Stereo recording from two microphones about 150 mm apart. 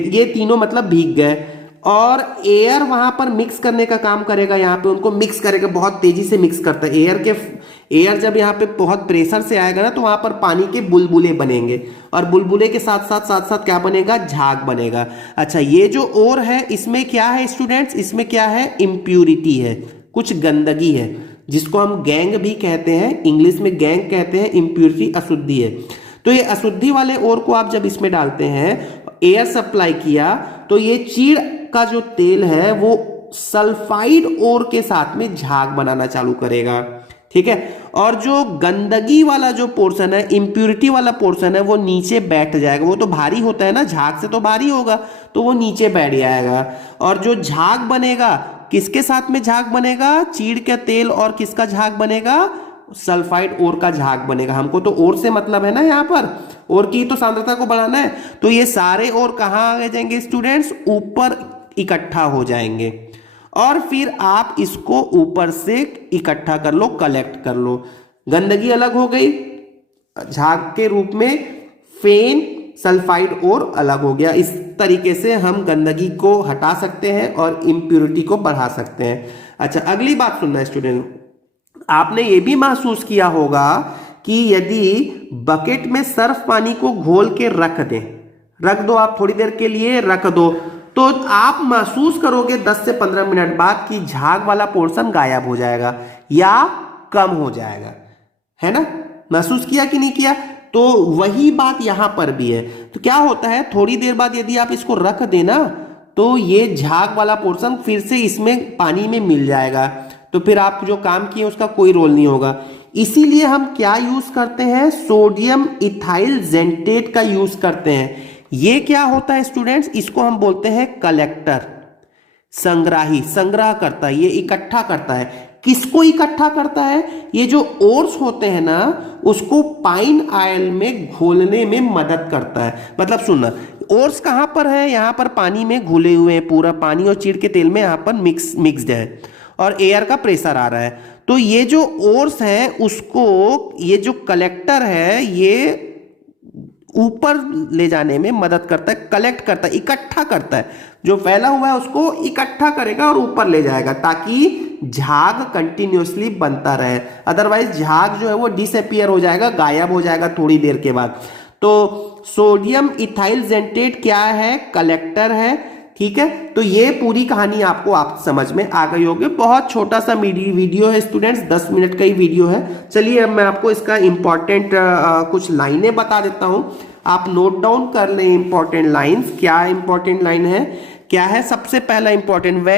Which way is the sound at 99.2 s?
30° left (ahead or behind).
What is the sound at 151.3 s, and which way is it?
A man's voice, 25° left (ahead or behind).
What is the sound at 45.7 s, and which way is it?
A man's voice, 35° left (ahead or behind).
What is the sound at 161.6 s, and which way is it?
Mantra, 35° left (ahead or behind).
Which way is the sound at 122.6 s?
50° left (ahead or behind).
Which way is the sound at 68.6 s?
35° left (ahead or behind).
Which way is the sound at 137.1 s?
55° left (ahead or behind).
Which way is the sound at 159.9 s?
25° left (ahead or behind).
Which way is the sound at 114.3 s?
25° left (ahead or behind).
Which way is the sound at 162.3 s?
30° left (ahead or behind).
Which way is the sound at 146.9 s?
55° left (ahead or behind).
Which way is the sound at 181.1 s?
55° left (ahead or behind).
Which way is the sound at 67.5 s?
30° left (ahead or behind).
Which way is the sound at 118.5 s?
60° left (ahead or behind).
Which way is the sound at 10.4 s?
25° left (ahead or behind).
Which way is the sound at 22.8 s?
40° left (ahead or behind).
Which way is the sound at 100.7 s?
50° left (ahead or behind).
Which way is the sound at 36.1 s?
50° left (ahead or behind).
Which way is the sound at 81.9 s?
10° left (ahead or behind).